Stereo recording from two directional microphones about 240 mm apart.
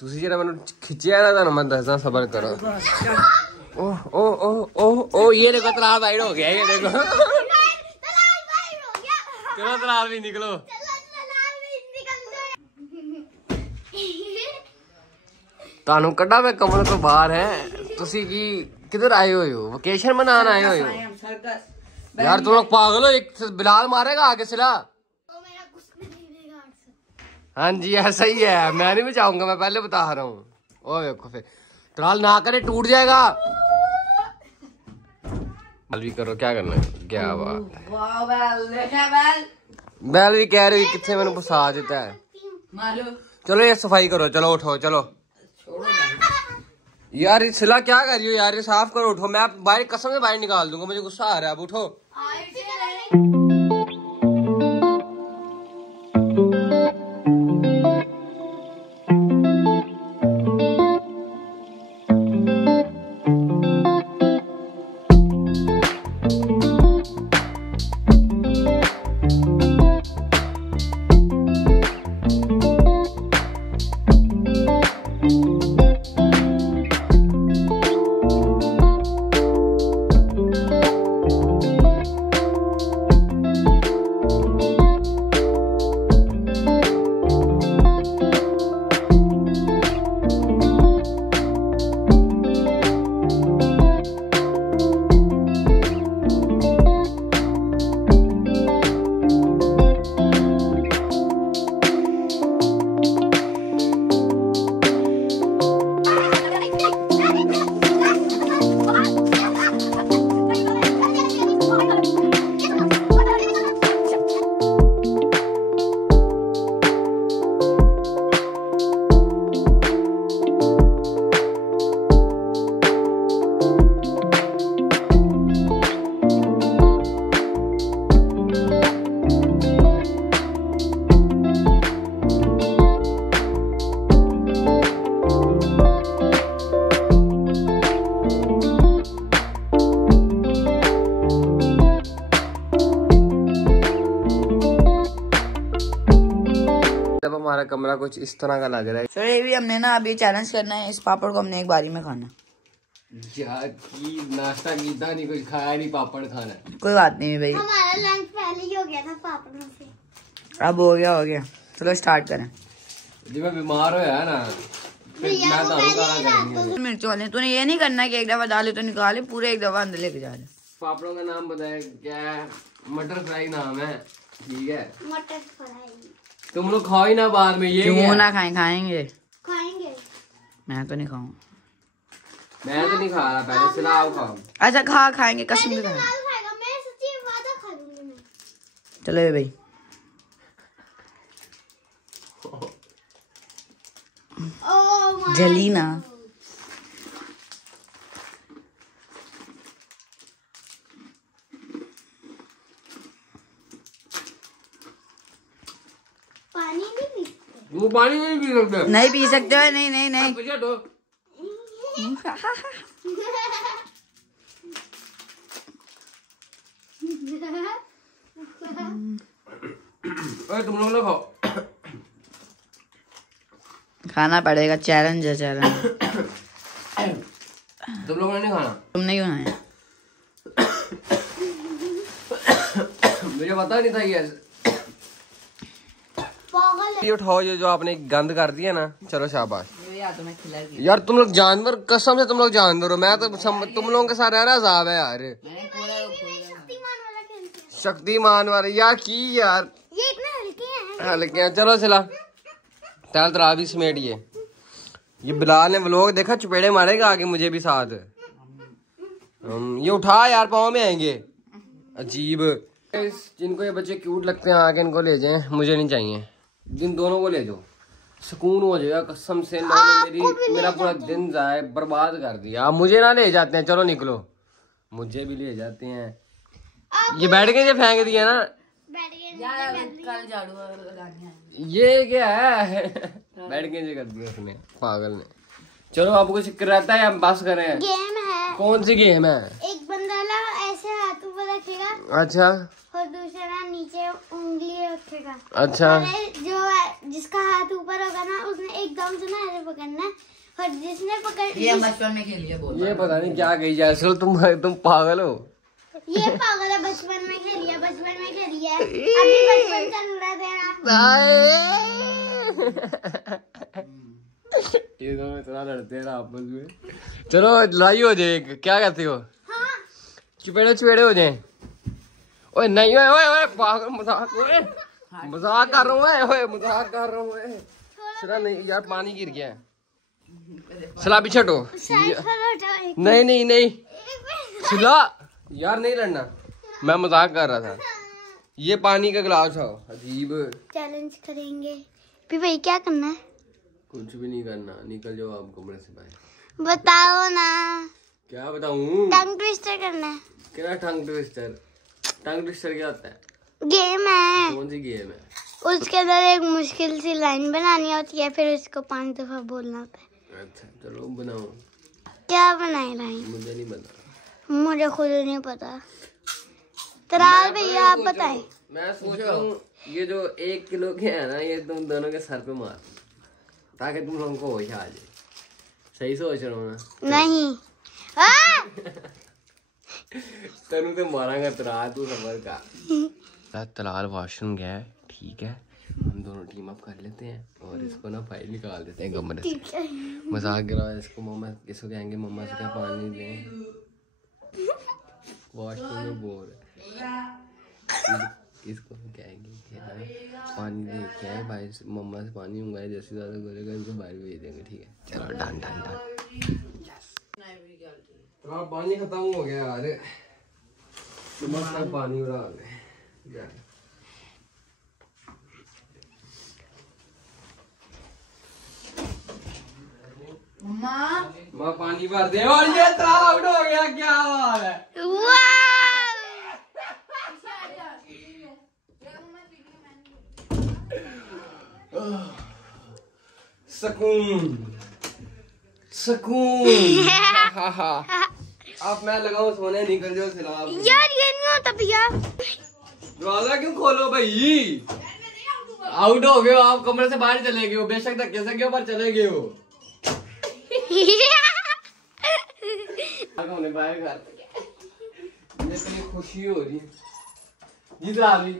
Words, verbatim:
ਤੁਸੀਂ ਜਿਹੜਾ ਮੈਨੂੰ ਖਿੱਚਿਆ ਨਾ ਤੁਹਾਨੂੰ ਮੈਂ ਦੱਸਦਾ ਸਬਰ ਕਰੋ ओह ओह ओह ओह ओह ये देखो तालाब वाइड हो गया ये देखो तालाब वाइड हो गया चलो तालाब भी निकलो तालाब भी निकल तानू कड्डा मैं कमरे तो बाहर है तुसी की किधर आए हुए हो वेकेशन मनाने आए हुए हो यार तुम लोग पागल हो एक बिलाल मारेगा आगे सिला तो मेरा कुछ नहीं देगा हाँ जी ऐसा ही है मैं नहीं बचाऊंगा मैं पहले बता रहा हूँ ओ देखो फिर ताल ना करे टूट जाएगा भी करो क्या करना है क्या बात है बैल भी कह रही कितने मैंने फसा देता है मारो चलो ये सफाई करो चलो उठो चलो यार ये सिला क्या कर रही हो यार ये साफ करो उठो मैं बाहर कसम से बाहर निकाल दूंगा मुझे गुस्सा आ रहा है अब उठो हमारा कमरा कुछ इस तरह का लग रहा है। सर ये भी हमने ना अभी चैलेंज करना है, इस पापड़ को हमने एक बारी में खाना। यार की नाश्ता कीता नहीं, कुछ खाया नहीं, पापड़ खाना। कोई बात नहीं भाई, हमारा लंच पहले ही हो गया था पापड़ों से। अब हो गया हो गया चलो स्टार्ट करें। जी मैं बीमार हो यार ना, मिर्च वाले तूने ये नहीं करना कि एक दफा डाले तो निकाले, पूरे एक दफा अंदर लेके जा रहे। पापड़ों का नाम बताया क्या है? मटर फ्राई नाम है, ठीक है मटर फ्राई। तुम लोग खाओ ही ना बाद में। ये क्यों ना खाएं? खाएंगे खाएंगे। मैं तो नहीं खाऊंगा, मैं तो नहीं खा रहा, पहले सिला आओ खाओ। अच्छा खा खाएंगे कसम से खाएंगे। चलो भाई जली ना। पानी नहीं पी सकते? वो पानी नहीं पी सकते? नहीं पी सकते हो? नहीं नहीं नहीं अरे तुम लोग ना खाओ, खाना पड़ेगा, चैलेंज है चैलेंज। तुम लोगों ने नहीं खाना? तुमने क्यों खाया? मुझे पता नहीं था ये ये उठाओ, ये जो आपने गंद कर दिया ना, चलो शाबाश। यार तुम लोग जानवर, कसम से तुम लोग जानवर हो। मैं तो तुम लोगों के साथ रह रहा अज़ाब है यार। शक्तिमान वाले यार की यार ये हल्के हैं। चलो चला तैल तरा भी समेट। ये ये बिलाल ने व्लॉग देखा, चपेड़े मारेगा आगे मुझे भी साथ। ये उठा यार, पाँव में आएंगे। अजीब। जिनको ये बच्चे क्यूट लगते हैं आगे इनको ले जाएं, मुझे नहीं चाहिए। जिन दोनों को ले जाओ, सुकून हो जाएगा। कसम से मेरी मेरा पूरा दिन जाए बर्बाद कर दिया। आप मुझे ना ले जाते हैं, चलो निकलो। मुझे भी ले जाते हैं। ये बैठ के फेंक दिया ना यार, कल झाड़ू लगाने। ये क्या है? बैठ के कर दिया उसने, पागल ने। चलो अब कुछ रहता है, हम बस करें। गेम है। कौन सी गेम है? एक बंदा ऐसे हाथों पर रखेगा, अच्छा, और दूसरा नीचे उंगली रखेगा, अच्छा। जो जिसका हाथ ऊपर होगा ना, उसने एकदम से ना ऐसे पकड़ना है, और जिसने पकड़ ये बचपन में खेली है। बोल ये पता नहीं क्या कही जाए। चलो तुम तुम पागल हो। ये पागल है, बचपन में खेली है, बचपन में खेली है, अभी बचपन चल रहा है। ये दोनों इतना लड़ते हैं आपस में। चलो लड़ाई हो जाए, क्या कहते हो? हाँ। चुपेड़े चुपेड़े हो जाए। ओए नहीं, ओए ओए ओए पागल, मजाक ओए मजाक कर रहा हूँ, ओए मजाक कर रहा हूँ। चला नहीं यार, पानी गिर गया। चला पीछे हटो। नहीं नहीं नहीं चला यार, नहीं लड़ना, मैं मजाक कर रहा था। ये पानी का गिलास हो। अजीब। चैलेंज करेंगे भी भाई, क्या करना है? कुछ भी नहीं करना, निकल जाओ आप कमरे से बाहर। बताओ ना। क्या बताऊं? टंग ट्विस्टर करना है। क्या टंग ट्विस्टर? टंग ट्विस्टर क्या होता है? गेम है। कौन सी गेम है? उसके अंदर एक मुश्किल सी लाइन बनानी होती है, फिर उसको पांच दफा बोलना होता है। अच्छा चलो बनाओ। क्या बनाए लाइन? मुझे नहीं पता। मुझे खुद नहीं पता। तराल भैया आप बताएं। मैं सोच रहा हूँ ये जो एक किलो के है ना, ये तुम दोनों के सर पे मार, ताकि तुम लोगों को होश आ जाए। सही सोच रहा हूँ ना? नहीं। तेनू तो मारांगा तरा, तू सबर का। तलाल वॉशरूम गया, ठीक है, हम दोनों टीम अप कर लेते हैं और इसको ना फाइल निकाल देते हैं कमरे से। मजाक गिरा इसको, मम्मा किसको कहेंगे, मम्मा से क्या पानी दें, वॉशरूम में बोल इसको कहेंगे पानी दे के आए भाई, मम्मा से पानी मंगाए, जैसे ज्यादा करेगा इसको बाहर भेज देंगे। ठीक है चलो डन डन डन। पानी खत्म हो गया यार, पानी उड़ा गए। माँ पानी भर दे। और ये आउट हो गया, क्या बात है। सुकून सुकून। हा हा अब मैं लगाऊं सोने, निकल जाओ सिलाब। यार ये नहीं होता भैया। दरवाजा क्यों खोलो भाई? आउट हो गए आप, कमरे से बाहर चले गए हो, बेशक धक्के से गए पर चले गए हो। बाहर घर इतनी खुशी हो रही है।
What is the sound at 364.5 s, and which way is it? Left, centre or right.
A child's voice, centre.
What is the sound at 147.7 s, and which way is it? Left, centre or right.
Speech, centre.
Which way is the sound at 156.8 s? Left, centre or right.
Centre.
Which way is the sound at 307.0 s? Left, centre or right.
Right.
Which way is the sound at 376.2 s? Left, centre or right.
Centre.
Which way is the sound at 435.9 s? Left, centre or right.
Centre.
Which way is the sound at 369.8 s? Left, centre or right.
Centre.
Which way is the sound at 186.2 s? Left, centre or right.
Left.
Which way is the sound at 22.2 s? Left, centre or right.
Centre.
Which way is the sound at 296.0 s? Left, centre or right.
Centre.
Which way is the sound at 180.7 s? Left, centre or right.
Centre.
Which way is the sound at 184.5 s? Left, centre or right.
Centre.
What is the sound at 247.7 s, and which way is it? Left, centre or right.
Speech, centre.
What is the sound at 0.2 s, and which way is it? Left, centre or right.
Speech, centre.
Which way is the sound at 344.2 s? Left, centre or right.
Centre.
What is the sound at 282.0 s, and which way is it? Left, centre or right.
Speech, centre.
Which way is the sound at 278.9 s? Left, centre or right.
Right.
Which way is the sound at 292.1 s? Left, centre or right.
Centre.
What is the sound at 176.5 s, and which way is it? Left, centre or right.
Speech, centre.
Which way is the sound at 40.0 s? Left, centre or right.
Centre.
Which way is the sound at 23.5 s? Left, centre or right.
Centre.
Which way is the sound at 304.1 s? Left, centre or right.
Centre.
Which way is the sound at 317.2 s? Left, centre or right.
Centre.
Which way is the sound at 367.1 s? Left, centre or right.
Centre.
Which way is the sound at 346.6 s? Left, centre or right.
Centre.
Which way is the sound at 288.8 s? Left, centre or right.
Left.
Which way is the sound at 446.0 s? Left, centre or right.
Centre.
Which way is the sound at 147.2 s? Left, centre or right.
Centre.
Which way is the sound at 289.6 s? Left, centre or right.
Centre.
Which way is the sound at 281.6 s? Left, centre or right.
Centre.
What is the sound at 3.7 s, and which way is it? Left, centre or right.
Speech, centre.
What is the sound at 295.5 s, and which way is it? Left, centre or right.
A child's voice, centre.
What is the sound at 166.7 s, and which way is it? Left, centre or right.
Speech, centre.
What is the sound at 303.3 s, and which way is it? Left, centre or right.
Speech, centre.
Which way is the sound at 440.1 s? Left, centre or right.
Centre.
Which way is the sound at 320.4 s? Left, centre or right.
Centre.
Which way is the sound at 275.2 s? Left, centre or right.
Centre.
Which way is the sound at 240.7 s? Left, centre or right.
Centre.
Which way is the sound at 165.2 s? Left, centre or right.
Left.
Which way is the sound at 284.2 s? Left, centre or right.
Centre.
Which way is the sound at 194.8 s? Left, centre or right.
Left.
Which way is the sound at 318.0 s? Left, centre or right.
Centre.